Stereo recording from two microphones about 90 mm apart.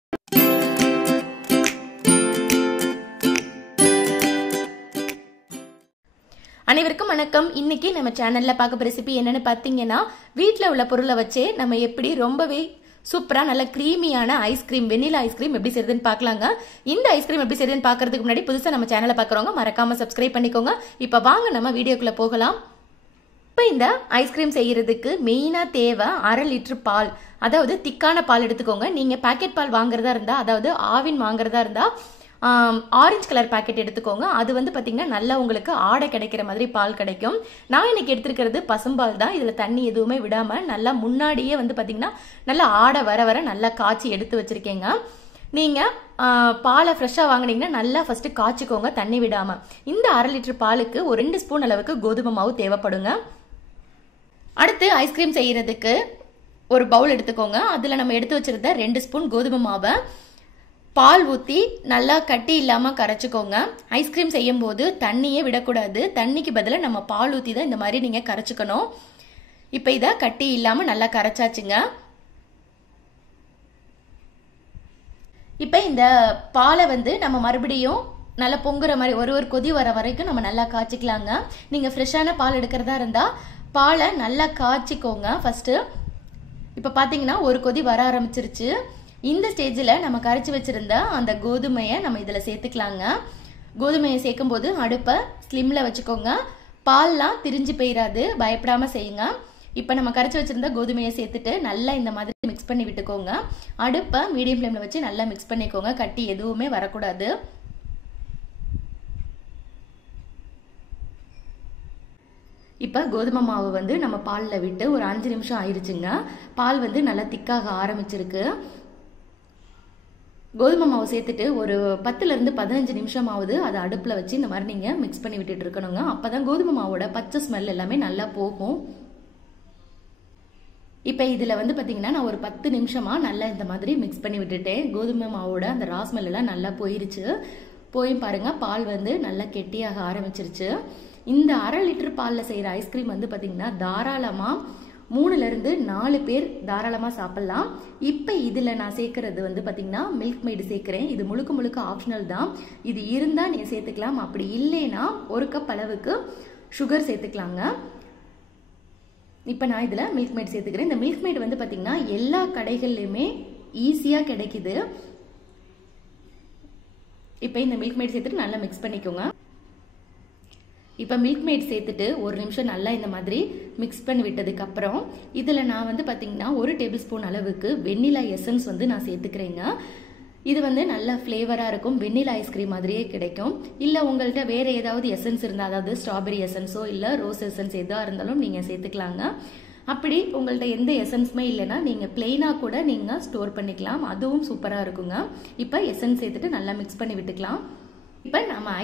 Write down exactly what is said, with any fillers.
அனைவருக்கும் வணக்கம். இன்னைக்கு நம்ம சேனல்ல பார்க்க ரெசிபி என்னன்னு பாத்தீங்கன்னா, வீட்ல உள்ள பொருளை வச்சு நம்ம எப்படி ரொம்பவே சூப்பரா நல்ல கிரீமியான ஐஸ்கிரீம், வெண்ணிலா ஐஸ்கிரீம் எப்படி செய்யறதுன்னு பார்க்கலாங்க. இந்த ஐஸ்கிரீம் எப்படி செய்யறதுன்னு பார்க்கறதுக்கு முன்னாடி புதுசா நம்ம சேனலை பார்க்கறவங்க மறக்காம சப்ஸ்கிரைப் பண்ணிக்கோங்க. இப்ப வாங்க நம்ம வீடியோக்குள்ள போகலாம். இப்ப இந்த ஐஸ்கிரீம் செய்யறதுக்கு மெயினா தேவை அரை லிட்டர் பால், அதாவது திக்கான பால் எடுத்துக்கோங்க. நீங்க பாக்கெட் பால் வாங்குறதா இருந்தா, அதாவது ஆவின் வாங்குறதா இருந்தா ஆரஞ்சு கலர் பாக்கெட் எடுத்துக்கோங்க. அது வந்து பாத்தீங்கன்னா நல்லா உங்களுக்கு ஆடை கிடைக்கிற மாதிரி பால் கிடைக்கும். நான் இன்னைக்கு எடுத்துக்கிறது பசும்பால் தான். இதுல தண்ணி எதுவுமே விடாம நல்லா முன்னாடியே வந்து பாத்தீங்கன்னா நல்லா ஆடை வர வர நல்லா காய்ச்சி எடுத்து வச்சிருக்கேங்க. நீங்க பாலை ஃப்ரெஷ்ஷா வாங்கினீங்கன்னா நல்லா ஃபர்ஸ்ட் காய்ச்சிக்கோங்க தண்ணி விடாம. இந்த அரை லிட்டர் பாலுக்கு ஒரு ரெண்டு ஸ்பூன் அளவுக்கு கோதுமை மாவு தேவைப்படுங்க. அடுத்து ஐஸ்கிரீம் செய்யறதுக்கு ஒரு பவுல் எடுத்துக்கோங்க. அதுல நம்ம எடுத்து வச்சிருந்த ரெண்டு ஸ்பூன் கோதுமை மாவை பால் ஊற்றி நல்லா கட்டி இல்லாமல் கரைச்சிக்கோங்க. ஐஸ்கிரீம் செய்யும் போது தண்ணியே விடக்கூடாது. தண்ணிக்கு பதிலாக நம்ம பால் ஊற்றி தான் இந்த மாதிரி நீங்கள் கரைச்சிக்கணும். இப்போ இதை கட்டி இல்லாமல் நல்லா கரைச்சாச்சுங்க. இப்போ இந்த பாலை வந்து நம்ம மறுபடியும் நல்லா பொங்குற மாதிரி ஒரு ஒரு கொதி வர வரைக்கும் நம்ம நல்லா காய்ச்சிக்கலாங்க. நீங்கள் ஃப்ரெஷ்ஷான பால் எடுக்கிறதா இருந்தால் பாலை நல்லா காய்ச்சிக்கோங்க ஃபர்ஸ்ட். இப்போ பார்த்தீங்கன்னா ஒரு கொதி வர ஆரம்பிச்சிருச்சு. இந்த ஸ்டேஜில் நம்ம கரைச்சி வச்சிருந்த அந்த கோதுமையை நம்ம இதில் சேர்த்துக்கலாங்க. கோதுமையை சேர்க்கும் போது அடுப்பை ஸ்லிம்ல வச்சுக்கோங்க. பால்லாம் திரிஞ்சு போயிடாது, பயப்படாம செய்யுங்க. இப்போ நம்ம கரைச்சி வச்சிருந்த கோதுமையை சேர்த்துட்டு நல்லா இந்த மாதிரி மிக்ஸ் பண்ணி விட்டுக்கோங்க. அடுப்பை மீடியம் ஃப்ளேம்ல வச்சு நல்லா மிக்ஸ் பண்ணிக்கோங்க. கட்டி எதுவுமே வரக்கூடாது. இப்போ கோதுமை மாவு வந்து நம்ம பாலில் விட்டு ஒரு அஞ்சு நிமிஷம் ஆயிடுச்சுங்க. பால் வந்து நல்லா திக்காக ஆரம்பிச்சிருக்கு. கோதுமை மாவு சேர்த்துட்டு ஒரு பத்துல இருந்து பதினஞ்சு நிமிஷமாவது அதை அடுப்புல வச்சு இந்த மாதிரி நீங்க மிக்ஸ் பண்ணி விட்டுட்டு இருக்கணுங்க. அப்பதான் கோதுமை மாவோட பச்சை ஸ்மெல் எல்லாமே நல்லா போகும். இப்ப இதுல வந்து பாத்தீங்கன்னா நான் ஒரு பத்து நிமிஷமா நல்லா இந்த மாதிரி மிக்ஸ் பண்ணி விட்டுட்டேன். கோதுமை மாவோட அந்த ரா ஸ்மெல் எல்லாம் நல்லா போயிருச்சு. போயும் பாருங்க, பால் வந்து நல்லா கெட்டியாக ஆரம்பிச்சிருச்சு. இந்த அரை லிட்டர் பால்ல செய்யற ஐஸ்கிரீம் வந்து பாத்தீங்கன்னா தாராளமா மூணுல இருந்து நாலு பேர் தாராளமா சாப்பிடலாம். இப்ப இதுல நான் சேர்க்கறது வந்து பாத்தீங்கன்னா மில்க் மெய்டு சேர்க்கிறேன். இது முழுக்க முழுக்க ஆப்ஷனல் தான். இது இருந்தா நீங்க சேர்த்துக்கலாம், அப்படி இல்லைன்னா ஒரு கப் அளவுக்கு சுகர் சேர்த்துக்கலாங்க. இப்ப நான் இதுல மில்க் மெய்டு சேர்த்துக்கிறேன். இந்த மில்க் மெய்டு வந்து பாத்தீங்கன்னா எல்லா கடைகள்லயுமே ஈஸியா கிடைக்குது. இப்ப இந்த மில்க் மெய்டு சேர்த்துட்டு நல்லா மிக்ஸ் பண்ணிக்கோங்க. இப்போ மில்க் மெய்ட் சேர்த்துட்டு ஒரு நிமிஷம் நல்லா இந்த மாதிரி மிக்ஸ் பண்ணி விட்டதுக்கு அப்புறம் இதில் நான் வந்து பார்த்தீங்கன்னா ஒரு டேபிள் ஸ்பூன் அளவுக்கு வெண்ணிலா எசன்ஸ் வந்து நான் சேர்த்துக்கிறேங்க. இது வந்து நல்ல ஃப்ளேவராக இருக்கும், வெண்ணிலா ஐஸ்கிரீம் மாதிரியே கிடைக்கும். இல்லை உங்கள்கிட்ட வேற ஏதாவது எசன்ஸ் இருந்தால், அதாவது ஸ்ட்ராபெரி எசன்ஸோ இல்லை ரோஸ் எசன்ஸ் எதாக இருந்தாலும் நீங்கள் சேர்த்துக்கலாங்க. அப்படி உங்கள்கிட்ட எந்த எசன்ஸுமே இல்லைன்னா நீங்கள் பிளெயினாக கூட நீங்கள் ஸ்டோர் பண்ணிக்கலாம், அதுவும் சூப்பராக இருக்குங்க. இப்போ எசன்ஸ் சேர்த்துட்டு நல்லா மிக்ஸ் பண்ணி விட்டுக்கலாம். இப்போ நம்ம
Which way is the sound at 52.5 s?
30° left (ahead or behind).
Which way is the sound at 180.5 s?
30° left (ahead or behind).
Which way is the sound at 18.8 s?
35° left (ahead or behind).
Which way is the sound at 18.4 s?
20° left (ahead or behind).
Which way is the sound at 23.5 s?
10° left (ahead or behind).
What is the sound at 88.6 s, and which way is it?
A woman's voice, 30° left (ahead or behind).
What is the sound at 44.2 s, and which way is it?
A woman's voice, 20° left (ahead or behind).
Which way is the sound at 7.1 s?
20° left (ahead or behind).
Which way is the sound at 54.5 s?
25° left (ahead or behind).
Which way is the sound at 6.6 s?
20° left (ahead or behind).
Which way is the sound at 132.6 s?
25° left (ahead or behind).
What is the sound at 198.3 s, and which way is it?
A woman's voice, 25° left (ahead or behind).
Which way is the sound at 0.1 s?
Centre (ahead or behind).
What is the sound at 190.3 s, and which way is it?
A woman's voice, 40° left (ahead or behind).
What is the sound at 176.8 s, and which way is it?
A woman's voice, 35° left (ahead or behind).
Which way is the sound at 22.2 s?
35° left (ahead or behind).